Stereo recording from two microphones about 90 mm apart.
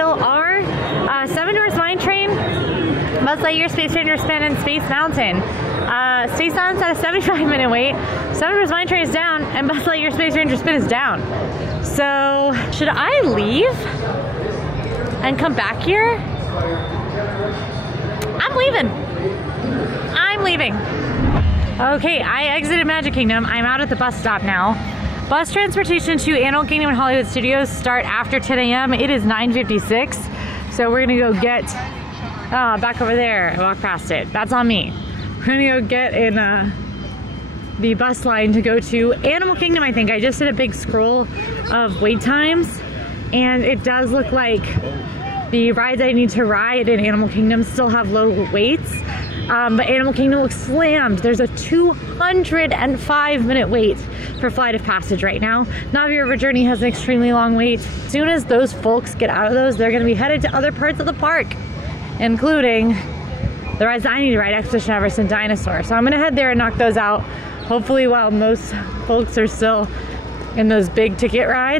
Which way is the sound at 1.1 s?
20° left (ahead or behind).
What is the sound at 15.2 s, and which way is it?
Speech, centre (ahead or behind).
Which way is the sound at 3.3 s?
10° left (ahead or behind).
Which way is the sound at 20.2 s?
5° left (ahead or behind).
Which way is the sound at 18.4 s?
5° left (ahead or behind).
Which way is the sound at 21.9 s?
5° left (ahead or behind).